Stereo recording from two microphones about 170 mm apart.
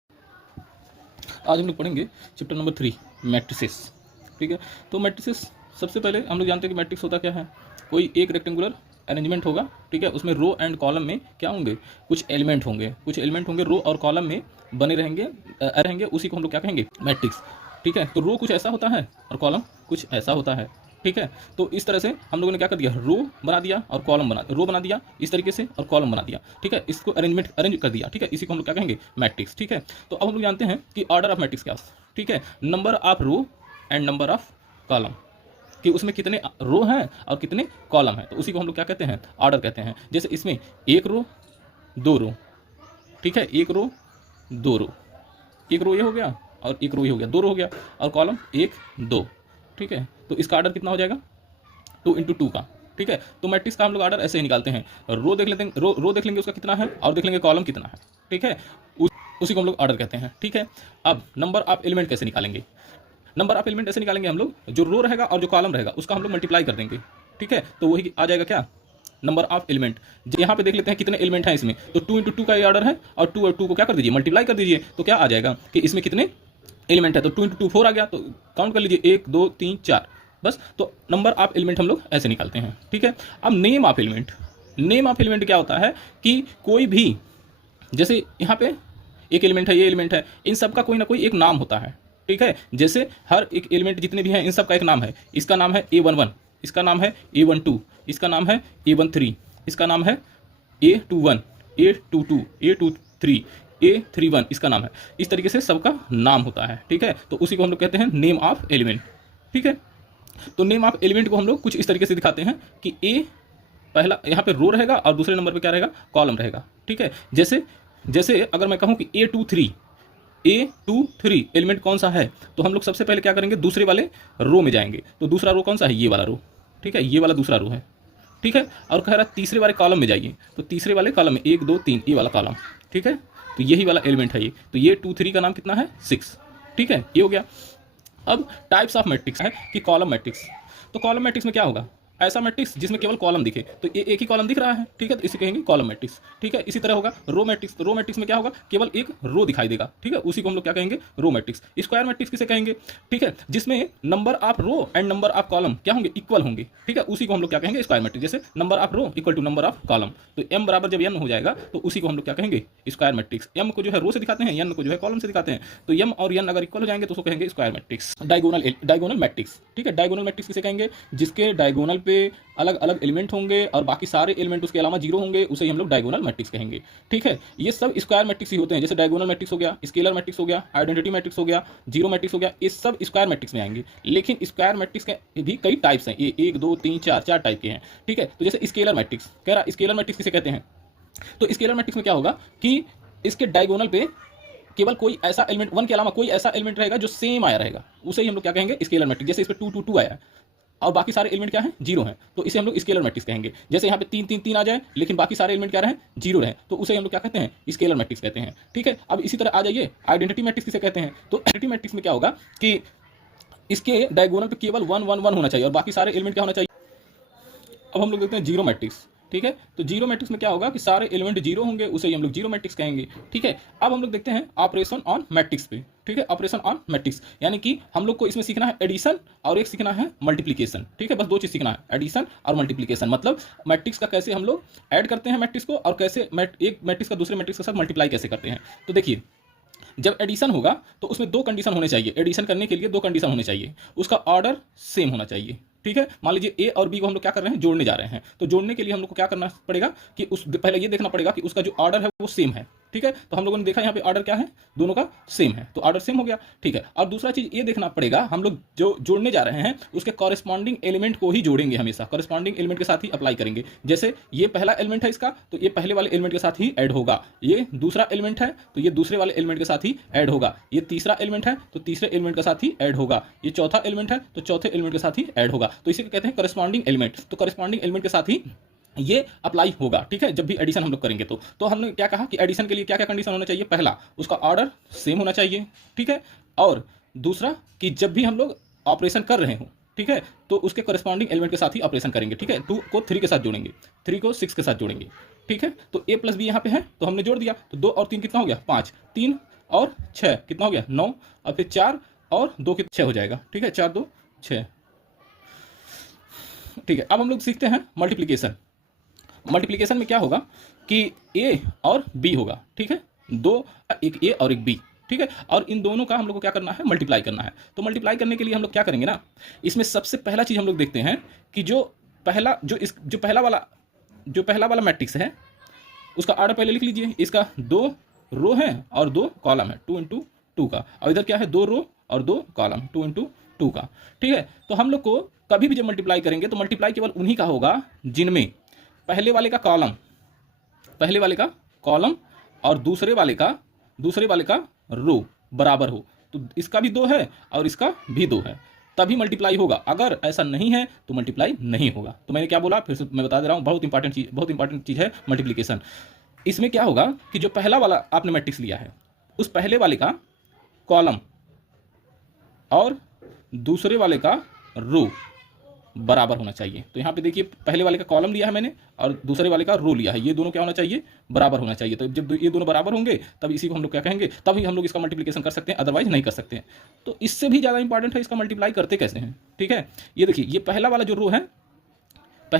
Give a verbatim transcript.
आज हम लोग पढ़ेंगे चैप्टर नंबर थ्री, मैट्रिसेस। ठीक है, तो मैट्रिसेस सबसे पहले हम लोग जानते हैं कि मैट्रिक्स होता क्या है। कोई एक रेक्टेंगुलर अरेंजमेंट होगा, ठीक है, उसमें रो एंड कॉलम में क्या होंगे, कुछ एलिमेंट होंगे, कुछ एलिमेंट होंगे रो और कॉलम में बने रहेंगे रहेंगे उसी को हम लोग क्या कहेंगे, मैट्रिक्स। ठीक है, तो रो कुछ ऐसा होता है और कॉलम कुछ ऐसा होता है। ठीक है, तो इस तरह से हम लोगों ने क्या कर दिया, रो बना दिया और कॉलम बना रो बना दिया इस तरीके से और कॉलम बना दिया। ठीक है, इसको अरेंजमेंट अरेंज कर दिया। ठीक है, इसी को हम लोग क्या कहेंगे, मैट्रिक्स। ठीक है, तो अब हम लोग जानते हैं कि ऑर्डर ऑफ मैट्रिक्स क्या। ठीक है, number of row and number of column, कि उसमें कितने रो हैं और कितने कॉलम हैं, तो उसी को हम लोग क्या कहते हैं, ऑर्डर कहते हैं। जैसे इसमें एक रो दो रो, ठीक है, एक रो दो रो, एक रो ये हो गया और एक रो ये हो गया, दो रो हो गया, और कॉलम एक दो। ठीक है, तो इसका ऑर्डर कितना हो जाएगा, टू इंटू टू का। ठीक है, तो मैट्रिक्स का हम लोग ऑर्डर ऐसे ही निकालते हैं, रो देख लेते हैं, रो रो देख लेंगे उसका कितना है और देख लेंगे कॉलम कितना है। ठीक है, उस, उसी को हम लोग ऑर्डर कहते हैं। ठीक है, अब नंबर ऑफ एलिमेंट कैसे निकालेंगे, नंबर ऑफ एलिमेंट ऐसे निकालेंगे हम लोग, जो रो रहेगा और जो कॉलम रहेगा उसका हम लोग मल्टीप्लाई कर देंगे। ठीक है, तो वही आ जाएगा क्या, नंबर ऑफ एलिमेंट। यहाँ पे देख लेते हैं कितने एलिमेंट हैं इसमें, तो टू इंटू टू का ये ऑर्डर है, और टू और टू को क्या कर दीजिए, मल्टीप्लाई कर दीजिए, तो क्या आ जाएगा कि इसमें कितने एलिमेंट है, तो टू इंटू टू फोर आ गया, तो काउंट कर लीजिए, एक दो तीन चार, बस। तो नंबर ऑफ एलिमेंट हम लोग ऐसे निकालते हैं। ठीक है, अब name of element, name of element क्या होता है कि कोई भी, जैसे यहाँ पे एक एलिमेंट है, ये एलिमेंट है, इन सब का कोई ना कोई एक नाम होता है। ठीक है, जैसे हर एक एलिमेंट जितने भी हैं इन सब का एक नाम है, इसका नाम है ए वन वन, इसका नाम है ए वन टू, इसका नाम है ए वन थ्री, इसका नाम है ए to one, A to to, A to three, A three one इसका नाम है। इस तरीके से सबका नाम होता है। ठीक है, तो उसी को हम लोग कहते हैं नेम ऑफ एलिमेंट। ठीक है, तो नेम ऑफ एलिमेंट को हम लोग कुछ इस तरीके से दिखाते हैं कि ए पहला यहाँ पे रो रहेगा और दूसरे नंबर पे क्या रहेगा, कॉलम रहेगा। ठीक है, जैसे जैसे अगर मैं कहूँ कि ए to three, A to three element कौन सा है, तो हम लोग सबसे पहले क्या करेंगे, दूसरे वाले रो में जाएंगे, तो दूसरा रो कौन सा है, ये वाला रो। ठीक है, ये वाला दूसरा रो है। ठीक है, और कह रहा तीसरे वाले कॉलम में जाइए, तो तीसरे वाले कॉलम में एक दो तीन, ये वाला कॉलम। ठीक है, तो यही वाला एलिमेंट है ये, तो ये टू थ्री का नाम कितना है, सिक्स। ठीक है, ये हो गया। अब टाइप्स ऑफ मैट्रिक्स है कि कॉलम मैट्रिक्स, तो कॉलम मैट्रिक्स में क्या होगा, ऐसा मैट्रिक्स जिसमें केवल कॉलम दिखे, तो ये एक ही कॉलम दिख रहा है। ठीक है, तो इसे कहेंगे कॉलम मैट्रिक्स। ठीक है, इसी तरह होगा रो मैट्रिक्स, तो रो मैट्रिक्स में क्या होगा, केवल एक रो दिखाई देगा। ठीक है, उसी को हम लोग क्या कहेंगे, रो मैट्रिक्स। स्क्वायर मैट्रिक्स किसे कहेंगे, ठीक है, जिसमें number of row and number of column क्या होंगे, इक्वल होंगे। ठीक है, उसी को हम लोग क्या कहेंगे, स्क्वायर मैट्रिक्स। जैसे number of rho equal to number of column, तो एम बराबर जब एन हो जाएगा तो उसी को हम लोग क्या कहेंगे, स्क्वायर मैट्रिक्स। एम को जो है रो से दिखाते हैं, एन को जो है कॉलम से दिखाते हैं, तो एम और एन अगर इक्वल हो जाएंगे तो उसको कहेंगे square matrix. Diagonal diagonal matrix, ठीक है, डायगोनल मैट्रिक्स किसे कहेंगे, जिसके डायगोनल पे अलग अलग एलिमेंट होंगे और बाकी सारे एलिमेंट उसके अलावा जीरो होंगे, उसे हम लोग डायगोनल मैट्रिक्स कहेंगे। ठीक है, ये सब स्क्वायर मैट्रिक्स ही होते हैं, जैसे डायगोनल मैट्रिक्स हो गया, स्केलर मैट्रिक्स हो गया, आइडेंटिटी मैट्रिक्स हो गया, जीरो मैट्रिक्स हो गया, ये सब स्क्वायर मैट्रिक्स में आएंगे। लेकिन स्क्वायर मैट्रिक्स के भी कई टाइप्स हैं, ये एक दो तीन चार चार टाइप के हैं। ठीक है, तो जैसे स्केलर मैट्रिक्स कह रहा, स्केलर मैट्रिक्स किसे कहते हैं, तो स्केलर मैट्रिक्स में क्या होगा कि इसके डायगोनल पे केवल कोई ऐसा एलिमेंट, वन के अलावा कोई ऐसा एलिमेंट रहेगा जो सेम आया रहेगा, उसे ही हम लोग क्या कहेंगे, स्केलर मैट्रिक्स। जैसे इस पे टू टू टू आया, और बाकी सारे एलिमेंट क्या हैं, जीरो हैं, तो इसे हम लोग स्केलर मैट्रिक्स कहेंगे। जैसे यहाँ पे तीन तीन तीन आ जाए लेकिन बाकी सारे एलिमेंट क्या रहे, जीरो रहे, तो उसे हम लोग क्या कहते हैं, स्केलर मैट्रिक्स कहते हैं। ठीक है, अब इसी तरह आ जाइए आइडेंटिटी मैट्रिक्स किसे कहते हैं। तो आइडेंटिटी मैट्रिक्स में क्या होगा कि इसके डायगोनल पे केवल वन वन वन होना चाहिए और बाकी सारे एलिमेंट क्या होना चाहिए। अब हम लोग देखते हैं जीरो मैट्रिक्स। ठीक है, तो जीरो मैट्रिक्स में क्या होगा कि सारे एलिमेंट जीरो होंगे, उसे हम लोग जीरो मैट्रिक्स कहेंगे। ठीक है, अब हम लोग देखते हैं ऑपरेशन ऑन मैट्रिक्स पे। ठीक है, ऑपरेशन ऑन मैट्रिक्स यानी कि हम लोग को इसमें सीखना है एडिशन और एक सीखना है मल्टीप्लिकेशन। ठीक है, बस दो चीज सीखना है, एडिशन और मल्टीप्लिकेशन, मतलब मैट्रिक्स का कैसे हम लोग ऐड करते हैं मैट्रिक्स को और कैसे एक मैट्रिक्स का दूसरे मैट्रिक्स के साथ मल्टीप्लाई कैसे करते हैं। तो देखिए, जब एडिशन होगा तो उसमें दो कंडीशन होने चाहिए, एडिशन करने के लिए दो कंडीशन होने चाहिए, उसका ऑर्डर सेम होना चाहिए। ठीक है, मान लीजिए ए और बी को हम लोग क्या कर रहे हैं, जोड़ने जा रहे हैं, तो जोड़ने के लिए हम लोग को क्या करना पड़ेगा कि उस पहले ये देखना पड़ेगा कि उसका जो ऑर्डर है वो सेम है। ठीक है, तो हम लोगों ने देखा यहाँ पे ऑर्डर क्या है, दोनों का सेम है, तो ऑर्डर सेम हो गया। ठीक है, और दूसरा चीज ये देखना पड़ेगा, हम लोग जो जोड़ने जा रहे हैं उसके कॉरेस्पॉन्डिंग एलिमेंट को ही जोड़ेंगे, हमेशा कॉरेस्पॉन्डिंग एलिमेंट के साथ ही अप्लाई करेंगे। जैसे ये पहला एलिमेंट है इसका, तो ये पहले वाले एलिमेंट के साथ ही ऐड होगा, ये दूसरा एलिमेंट है तो ये दूसरे वाले एलिमेंट के साथ ही ऐड होगा, ये तीसरा एलिमेंट है तो तीसरे एलिमेंट के साथ ही ऐड होगा, ये चौथा एलिमेंट है तो चौथे एलिमेंट के साथ ही ऐड होगा। तो इसे कहते हैं कॉरेस्पॉन्डिंग एलिमेंट। तो कॉरेस्पॉन्डिंग एलिमेंट के साथ ही ये अप्लाई होगा। ठीक है, जब भी एडिशन हम लोग करेंगे तो तो हमने क्या कहा कि एडिशन के लिए क्या क्या कंडीशन होना चाहिए, पहला उसका ऑर्डर सेम होना चाहिए। ठीक है, और दूसरा कि जब भी हम लोग ऑपरेशन कर रहे हो, ठीक है, तो उसके कॉरेस्पॉन्डिंग एलिमेंट के साथ ही ऑपरेशन करेंगे। ठीक है, टू को थ्री के साथ जोड़ेंगे, थ्री को सिक्स के साथ जोड़ेंगे। ठीक है, तो ए प्लस बी यहाँ पे है तो हमने जोड़ दिया, तो दो और तीन कितना हो गया, पाँच, तीन और छः कितना हो गया, नौ, और फिर चार और दो के छः हो जाएगा। ठीक है, चार दो छः। ठीक है, अब हम लोग सीखते हैं मल्टीप्लिकेशन। मल्टीप्लिकेशन में क्या होगा कि ए और बी होगा। ठीक है, दो, एक ए और एक बी। ठीक है, और इन दोनों का हम लोग को क्या करना है, मल्टीप्लाई करना है। तो मल्टीप्लाई करने के लिए हम लोग क्या करेंगे ना, इसमें सबसे पहला चीज हम लोग देखते हैं कि जो पहला जो इस जो पहला वाला जो पहला वाला मैट्रिक्स है उसका ऑर्डर पहले लिख लीजिए। इसका दो रो है और दो कॉलम है, टू इंटू टू का, और इधर क्या है, दो रो और दो कॉलम, टू इंटू टू का। ठीक है, तो हम लोग को कभी भी जब मल्टीप्लाई करेंगे तो मल्टीप्लाई केवल उन्हीं का होगा जिनमें पहले वाले का कॉलम पहले वाले का कॉलम और दूसरे वाले का दूसरे वाले का रो बराबर हो। तो इसका भी दो है और इसका भी दो है, तभी मल्टीप्लाई होगा। अगर ऐसा नहीं है तो मल्टीप्लाई नहीं होगा। तो मैंने क्या बोला, फिर से मैं बता दे रहा हूँ, बहुत इंपॉर्टेंट चीज बहुत इंपॉर्टेंट चीज है मल्टीप्लिकेशन। इसमें क्या होगा कि जो पहला वाला आपने मैट्रिक्स लिया है उस पहले वाले का कॉलम और दूसरे वाले का रो बराबर होना चाहिए। तो यहाँ पे देखिए, पहले वाले का कॉलम लिया है मैंने और दूसरे वाले का रो लिया है, ये दोनों क्या होना चाहिए, बराबर होना चाहिए। तो जब ये दोनों बराबर होंगे तब इसी को हम लोग क्या कहेंगे, तभी हम लोग इसका मल्टीप्लिकेशन कर सकते हैं, अदरवाइज नहीं कर सकते हैं। तो इससे भी ज़्यादा इंपॉर्टेंट है इसका मल्टीप्लाई करते कैसे हैं। ठीक है, ये देखिए, ये पहला वाला जो रो है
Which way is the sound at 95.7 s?
45° right (ahead or behind).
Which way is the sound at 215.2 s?
35° right (ahead or behind).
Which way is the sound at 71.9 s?
40° right (ahead or behind).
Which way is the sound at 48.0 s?
40° right (ahead or behind).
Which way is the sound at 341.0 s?
45° right (ahead or behind).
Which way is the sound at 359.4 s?
45° right (ahead or behind).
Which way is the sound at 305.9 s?
35° right (ahead or behind).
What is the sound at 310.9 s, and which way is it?
Speech, 40° right (ahead or behind).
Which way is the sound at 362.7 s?
40° right (ahead or behind).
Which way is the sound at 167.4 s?
45° right (ahead or behind).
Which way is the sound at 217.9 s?
35° right (ahead or behind).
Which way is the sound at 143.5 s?
45° right (ahead or behind).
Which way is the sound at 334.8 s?
40° right (ahead or behind).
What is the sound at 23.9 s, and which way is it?
A man's voice, 40° right (ahead or behind).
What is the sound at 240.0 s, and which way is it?
Speech, 40° right (ahead or behind).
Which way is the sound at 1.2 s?
25° right (ahead or behind).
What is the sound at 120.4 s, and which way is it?
Speech, 45° right (ahead or behind).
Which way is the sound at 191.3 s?
40° right (ahead or behind).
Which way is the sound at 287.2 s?
40° right (ahead or behind).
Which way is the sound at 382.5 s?
45° right (ahead or behind).